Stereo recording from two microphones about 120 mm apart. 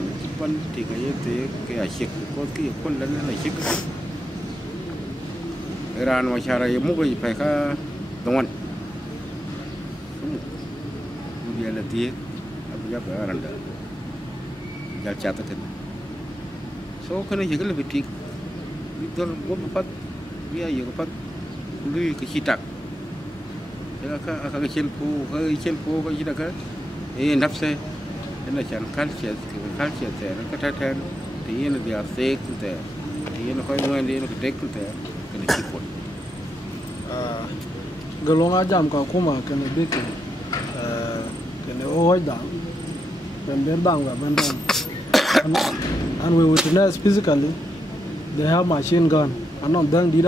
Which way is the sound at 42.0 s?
30° left (ahead or behind).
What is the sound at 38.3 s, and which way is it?
A man's voice, 30° left (ahead or behind).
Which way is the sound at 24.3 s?
5° left (ahead or behind).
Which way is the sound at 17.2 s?
5° left (ahead or behind).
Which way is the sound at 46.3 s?
35° left (ahead or behind).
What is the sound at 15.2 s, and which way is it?
Speech, centre (ahead or behind).